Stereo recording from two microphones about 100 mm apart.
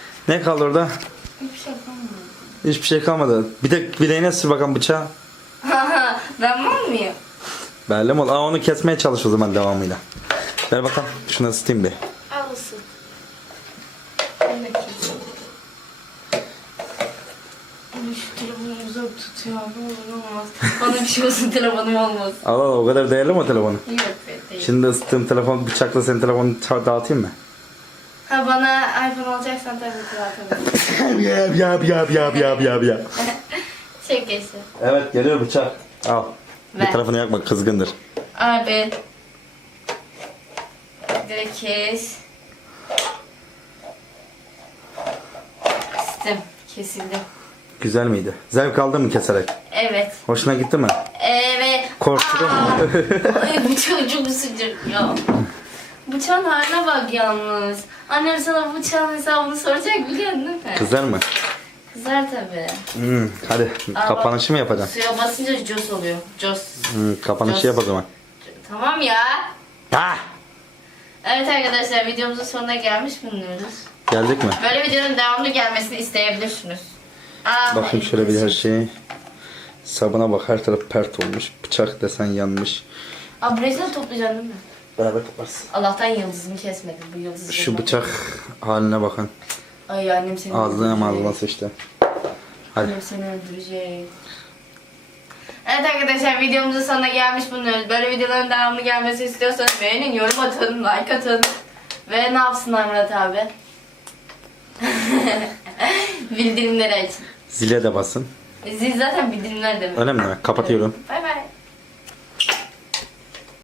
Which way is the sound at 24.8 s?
15° left (ahead or behind).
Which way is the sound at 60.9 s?
10° right (ahead or behind).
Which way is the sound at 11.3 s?
45° left (ahead or behind).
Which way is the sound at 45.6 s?
5° left (ahead or behind).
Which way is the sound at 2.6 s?
Centre (ahead or behind).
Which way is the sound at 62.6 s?
5° left (ahead or behind).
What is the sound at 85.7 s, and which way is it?
A woman's voice, centre (ahead or behind).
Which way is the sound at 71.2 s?
Centre (ahead or behind).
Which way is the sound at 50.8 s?
Centre (ahead or behind).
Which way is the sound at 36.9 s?
45° left (ahead or behind).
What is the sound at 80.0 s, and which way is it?
A woman's voice, centre (ahead or behind).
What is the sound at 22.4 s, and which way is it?
Speech, 20° left (ahead or behind).